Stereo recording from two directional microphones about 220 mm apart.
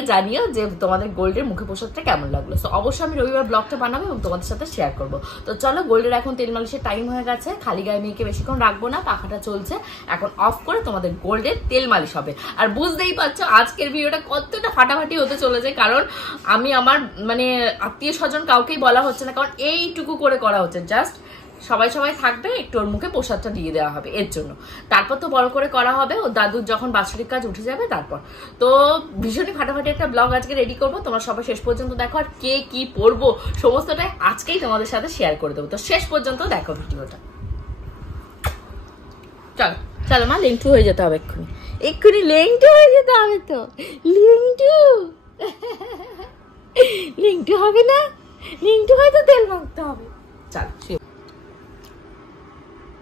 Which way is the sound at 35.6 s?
Centre (ahead or behind).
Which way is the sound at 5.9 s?
Centre (ahead or behind).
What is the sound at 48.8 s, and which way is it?
Speech, 30° left (ahead or behind).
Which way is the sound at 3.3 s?
5° left (ahead or behind).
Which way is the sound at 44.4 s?
30° left (ahead or behind).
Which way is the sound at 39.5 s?
Centre (ahead or behind).